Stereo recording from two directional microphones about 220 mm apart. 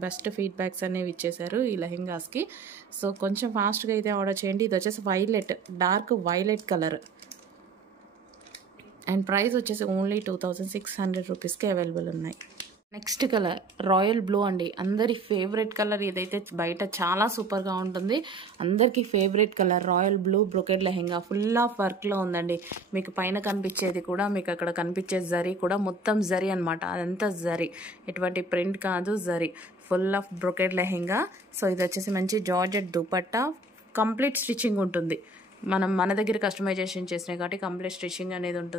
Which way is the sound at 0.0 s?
10° right (ahead or behind).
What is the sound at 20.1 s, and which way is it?
Speech, 35° right (ahead or behind).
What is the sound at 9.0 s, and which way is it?
Speech, 10° right (ahead or behind).